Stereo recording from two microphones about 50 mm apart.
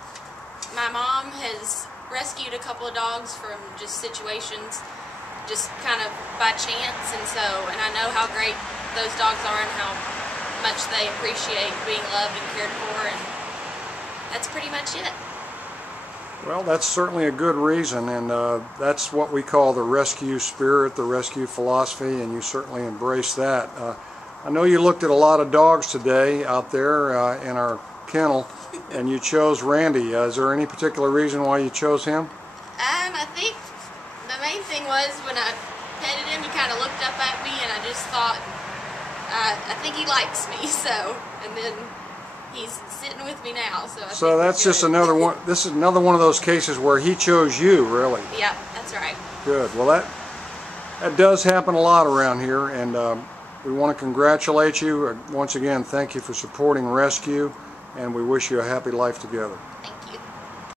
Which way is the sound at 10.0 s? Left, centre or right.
Left.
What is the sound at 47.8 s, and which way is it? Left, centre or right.
Speech, right.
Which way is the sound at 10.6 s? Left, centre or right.
Centre.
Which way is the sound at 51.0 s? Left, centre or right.
Centre.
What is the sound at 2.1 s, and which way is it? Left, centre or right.
A woman's voice, centre.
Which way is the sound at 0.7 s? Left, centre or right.
Centre.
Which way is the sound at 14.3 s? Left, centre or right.
Centre.